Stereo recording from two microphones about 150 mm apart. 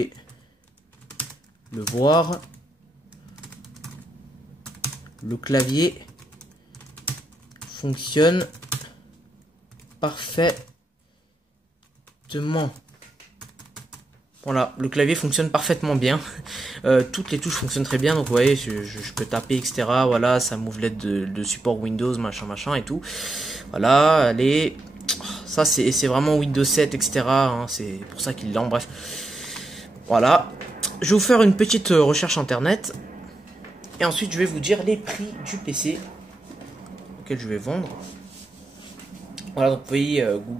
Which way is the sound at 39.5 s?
Centre (ahead or behind).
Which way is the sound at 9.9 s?
30° left (ahead or behind).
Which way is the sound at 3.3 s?
Centre (ahead or behind).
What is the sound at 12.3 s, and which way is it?
Speech, 30° left (ahead or behind).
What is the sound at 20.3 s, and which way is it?
Speech, centre (ahead or behind).